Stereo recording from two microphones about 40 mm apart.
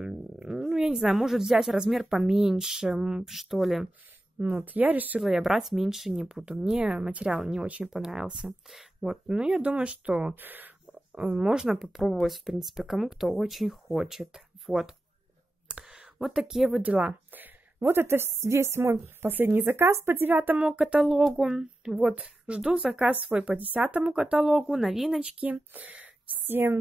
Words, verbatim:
ну, я не знаю, может взять размер поменьше, что ли. Вот, я решила, я брать меньше не буду. Мне материал не очень понравился. Вот, ну, я думаю, что можно попробовать, в принципе, кому кто очень хочет. Вот. Вот такие вот дела. Вот это весь мой последний заказ по девятому каталогу. Вот, жду заказ свой по десятому каталогу, новиночки. Всем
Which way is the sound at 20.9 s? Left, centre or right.
Centre.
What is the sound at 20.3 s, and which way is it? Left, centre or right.
Speech, right.